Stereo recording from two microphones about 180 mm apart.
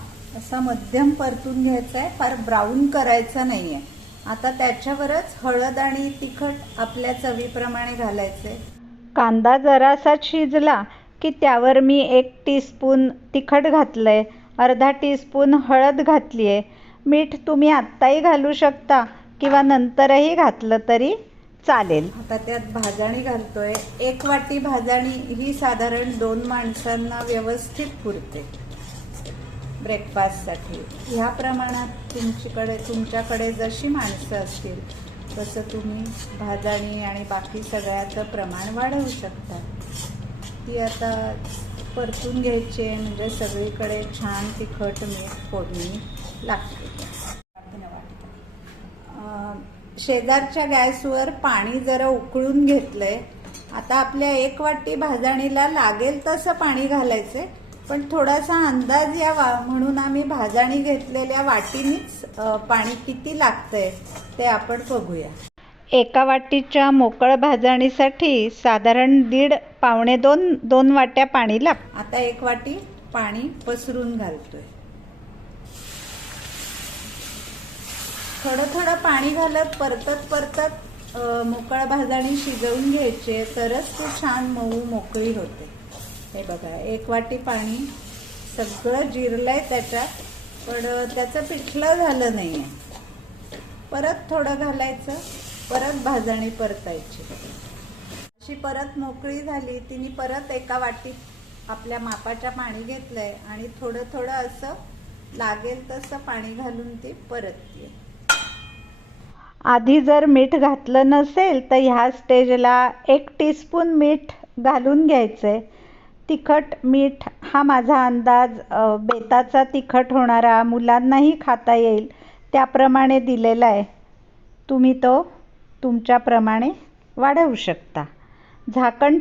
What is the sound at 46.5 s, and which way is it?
A woman's voice, 25° right (ahead or behind).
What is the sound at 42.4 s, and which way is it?
Speech, 25° right (ahead or behind).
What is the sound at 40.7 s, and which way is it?
Speech, 25° right (ahead or behind).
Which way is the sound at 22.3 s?
20° right (ahead or behind).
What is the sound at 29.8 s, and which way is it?
Speech, 25° right (ahead or behind).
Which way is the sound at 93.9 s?
25° right (ahead or behind).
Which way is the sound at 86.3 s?
25° right (ahead or behind).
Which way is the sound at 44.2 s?
25° right (ahead or behind).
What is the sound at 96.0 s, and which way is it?
A woman's voice, 25° right (ahead or behind).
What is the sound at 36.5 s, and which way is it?
Speech, 25° right (ahead or behind).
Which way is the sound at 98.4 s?
20° right (ahead or behind).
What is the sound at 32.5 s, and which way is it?
Speech, 25° right (ahead or behind).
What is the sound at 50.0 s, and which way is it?
A woman's voice, 25° right (ahead or behind).